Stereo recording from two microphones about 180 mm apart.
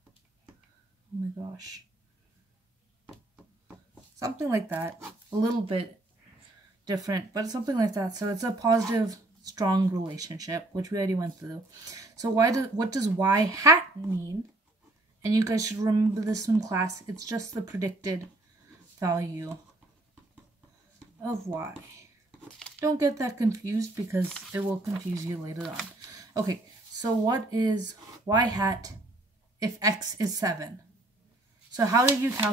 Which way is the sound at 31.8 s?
15° right (ahead or behind).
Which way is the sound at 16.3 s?
20° right (ahead or behind).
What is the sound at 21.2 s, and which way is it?
Speech, 15° right (ahead or behind).